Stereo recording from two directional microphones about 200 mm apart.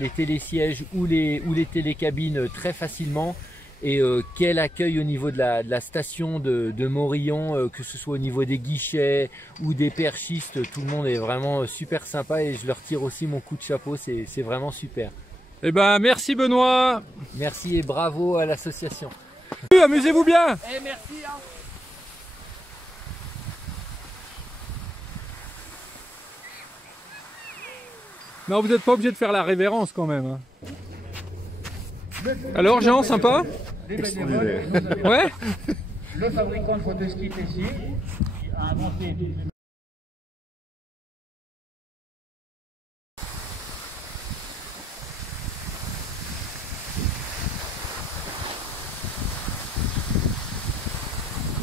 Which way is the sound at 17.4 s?
10° left (ahead or behind).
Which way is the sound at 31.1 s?
5° right (ahead or behind).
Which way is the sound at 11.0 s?
10° left (ahead or behind).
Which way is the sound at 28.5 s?
Centre (ahead or behind).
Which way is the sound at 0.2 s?
10° left (ahead or behind).